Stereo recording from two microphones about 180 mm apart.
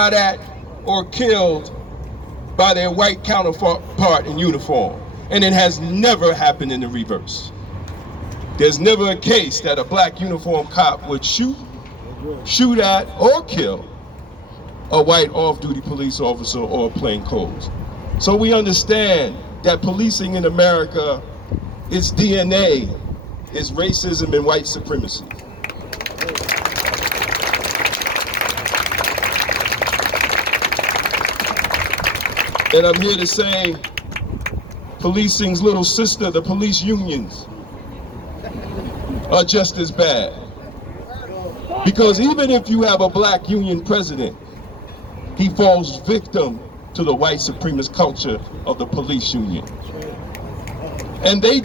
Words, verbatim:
at or killed by their white counterpart in uniform. And it has never happened in the reverse. There's never a case that a black uniformed cop would shoot, shoot at, or kill a white off-duty police officer or plainclothes. So we understand that policing in America, its D N A is racism and white supremacy. And I'm here to say, policing's little sister, the police unions, are just as bad. Because even if you have a black union president, he falls victim to the white supremacist culture of the police union. And they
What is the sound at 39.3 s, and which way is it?
A man's voice, 30° left (ahead or behind).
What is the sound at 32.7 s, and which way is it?
Speech, 30° left (ahead or behind).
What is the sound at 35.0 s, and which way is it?
Speech, 30° left (ahead or behind).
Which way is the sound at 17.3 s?
30° left (ahead or behind).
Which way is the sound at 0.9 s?
30° left (ahead or behind).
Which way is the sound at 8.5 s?
30° left (ahead or behind).